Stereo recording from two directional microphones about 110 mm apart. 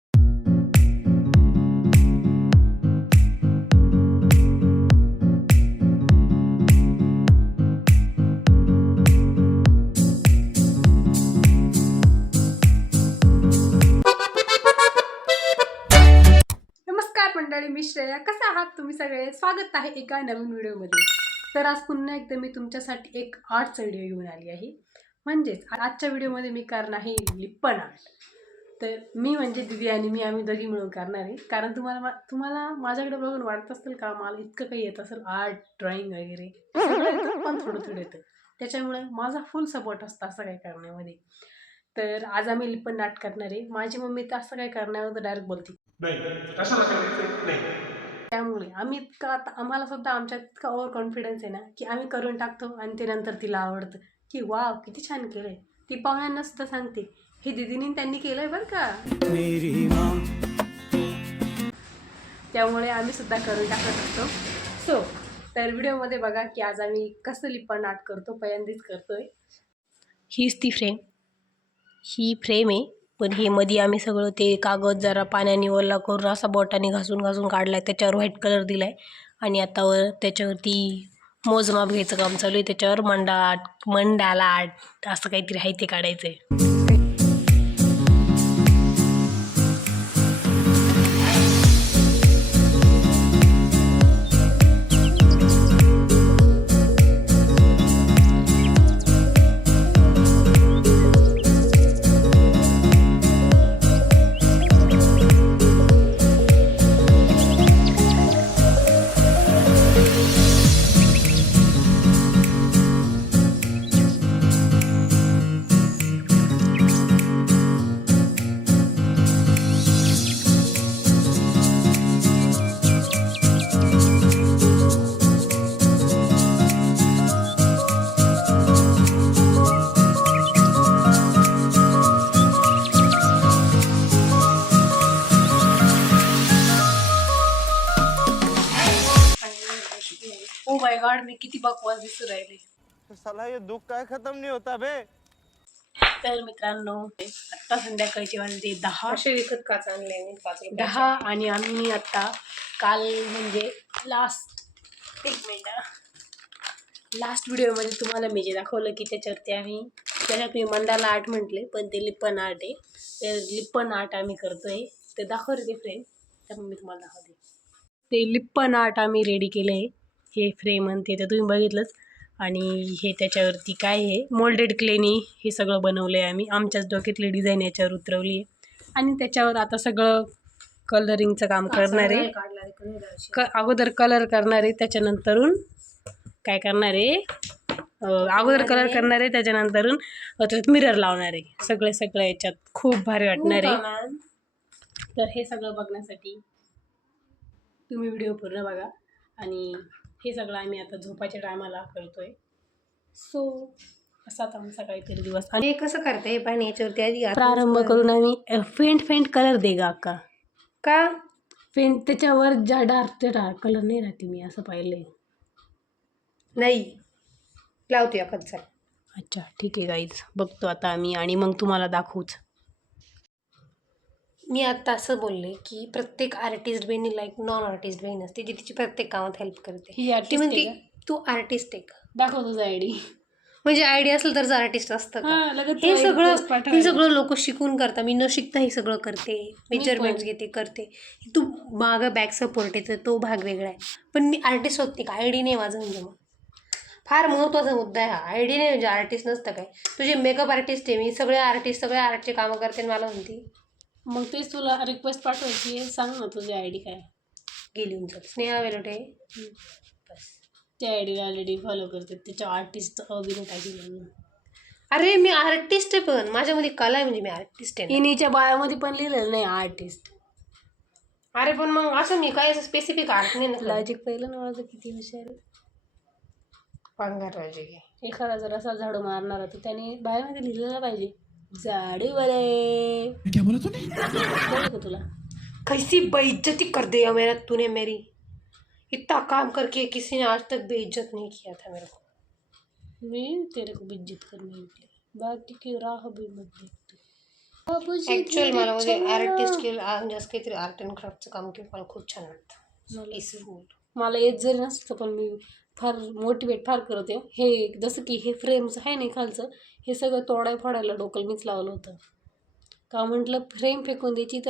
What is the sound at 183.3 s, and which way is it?
A woman's voice, centre (ahead or behind).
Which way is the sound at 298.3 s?
10° left (ahead or behind).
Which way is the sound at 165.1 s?
5° right (ahead or behind).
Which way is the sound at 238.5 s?
30° left (ahead or behind).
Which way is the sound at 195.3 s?
10° left (ahead or behind).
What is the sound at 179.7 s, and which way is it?
Speech, centre (ahead or behind).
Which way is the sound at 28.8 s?
30° right (ahead or behind).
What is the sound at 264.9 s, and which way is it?
A woman's voice, 5° right (ahead or behind).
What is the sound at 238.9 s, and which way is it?
A woman's voice, 10° left (ahead or behind).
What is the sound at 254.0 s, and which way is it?
Speech, 45° right (ahead or behind).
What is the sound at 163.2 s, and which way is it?
Speech, 10° right (ahead or behind).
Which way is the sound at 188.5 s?
10° left (ahead or behind).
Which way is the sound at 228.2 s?
Centre (ahead or behind).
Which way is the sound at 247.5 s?
15° right (ahead or behind).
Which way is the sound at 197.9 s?
5° left (ahead or behind).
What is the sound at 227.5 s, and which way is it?
A woman's voice, 45° left (ahead or behind).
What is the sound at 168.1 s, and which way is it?
A woman's voice, 5° right (ahead or behind).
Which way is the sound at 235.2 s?
50° right (ahead or behind).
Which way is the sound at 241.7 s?
35° left (ahead or behind).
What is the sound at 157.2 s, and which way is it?
A woman's voice, 5° left (ahead or behind).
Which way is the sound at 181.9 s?
20° right (ahead or behind).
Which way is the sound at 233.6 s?
Centre (ahead or behind).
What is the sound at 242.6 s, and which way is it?
Speech, 15° right (ahead or behind).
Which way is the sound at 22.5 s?
15° right (ahead or behind).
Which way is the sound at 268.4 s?
30° right (ahead or behind).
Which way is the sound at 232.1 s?
50° right (ahead or behind).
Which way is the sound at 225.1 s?
5° right (ahead or behind).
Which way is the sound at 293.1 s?
45° right (ahead or behind).